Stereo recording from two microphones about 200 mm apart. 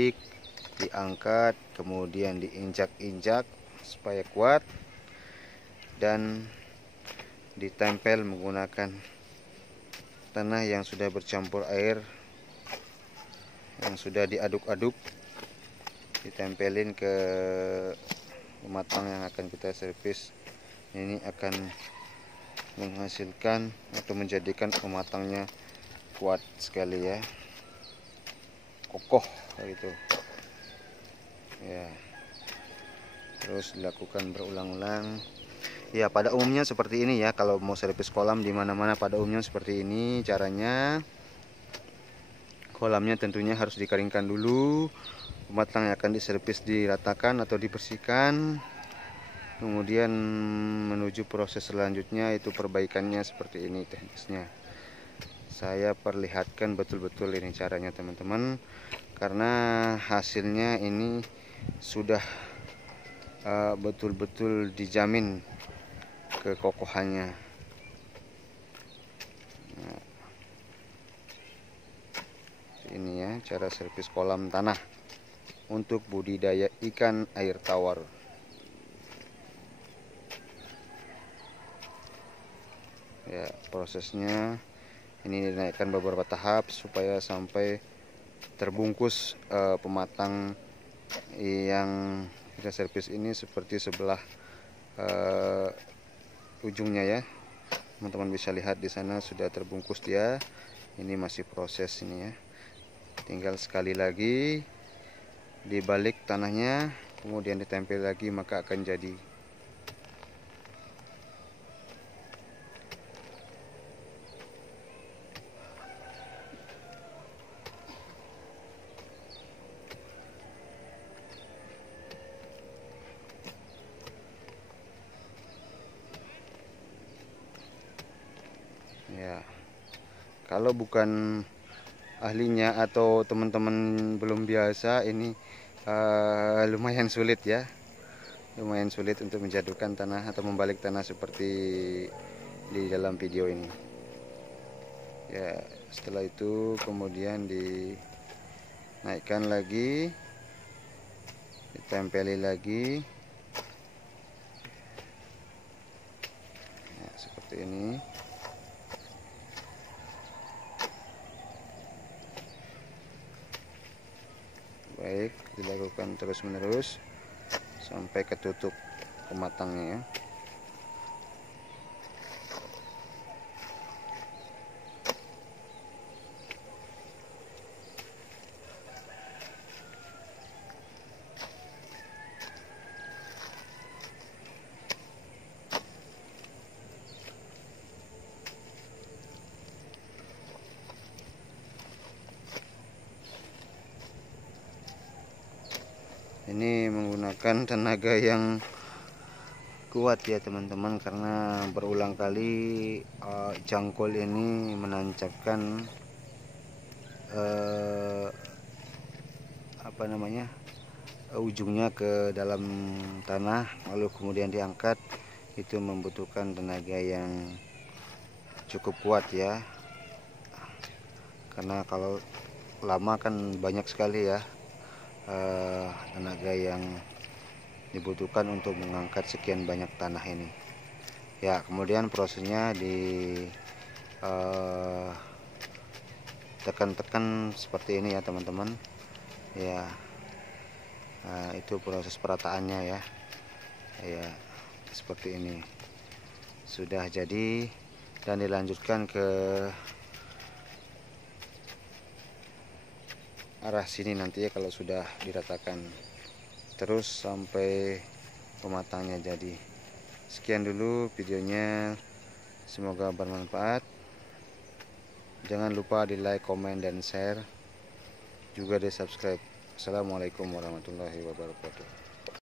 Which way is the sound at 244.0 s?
Centre (ahead or behind).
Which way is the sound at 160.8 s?
15° left (ahead or behind).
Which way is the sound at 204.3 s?
5° left (ahead or behind).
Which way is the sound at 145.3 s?
5° left (ahead or behind).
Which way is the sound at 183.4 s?
20° left (ahead or behind).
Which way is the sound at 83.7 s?
5° left (ahead or behind).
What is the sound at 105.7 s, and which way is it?
Speech, 5° left (ahead or behind).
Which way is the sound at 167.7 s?
Centre (ahead or behind).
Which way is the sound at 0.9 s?
Centre (ahead or behind).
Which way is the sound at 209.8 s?
5° left (ahead or behind).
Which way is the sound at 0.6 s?
15° left (ahead or behind).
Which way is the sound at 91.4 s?
5° left (ahead or behind).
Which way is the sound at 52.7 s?
Centre (ahead or behind).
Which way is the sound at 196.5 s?
Centre (ahead or behind).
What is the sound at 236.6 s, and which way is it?
Speech, centre (ahead or behind).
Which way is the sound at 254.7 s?
Centre (ahead or behind).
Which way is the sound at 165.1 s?
Centre (ahead or behind).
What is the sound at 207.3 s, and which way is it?
Speech, 5° left (ahead or behind).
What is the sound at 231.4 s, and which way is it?
Speech, 5° left (ahead or behind).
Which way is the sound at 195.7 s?
20° left (ahead or behind).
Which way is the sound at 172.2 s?
20° left (ahead or behind).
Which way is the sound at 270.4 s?
15° left (ahead or behind).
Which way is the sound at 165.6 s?
20° left (ahead or behind).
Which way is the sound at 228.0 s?
5° left (ahead or behind).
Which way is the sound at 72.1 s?
15° left (ahead or behind).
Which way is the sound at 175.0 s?
15° left (ahead or behind).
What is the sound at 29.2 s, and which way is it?
Speech, 15° left (ahead or behind).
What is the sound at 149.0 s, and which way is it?
Speech, centre (ahead or behind).